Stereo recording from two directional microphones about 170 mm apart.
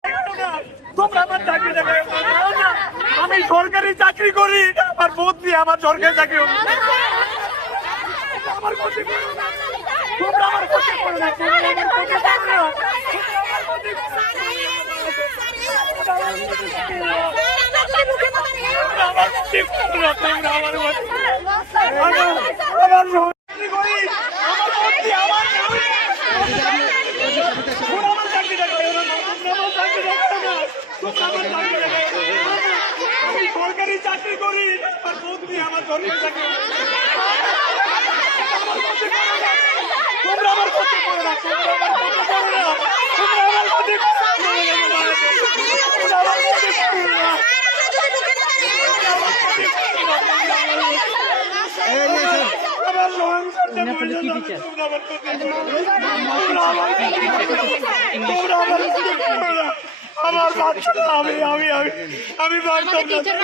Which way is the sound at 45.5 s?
35° left (ahead or behind).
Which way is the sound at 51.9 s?
45° left (ahead or behind).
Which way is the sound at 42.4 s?
30° left (ahead or behind).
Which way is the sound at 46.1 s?
20° left (ahead or behind).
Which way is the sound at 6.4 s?
30° right (ahead or behind).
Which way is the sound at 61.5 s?
30° left (ahead or behind).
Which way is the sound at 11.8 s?
10° left (ahead or behind).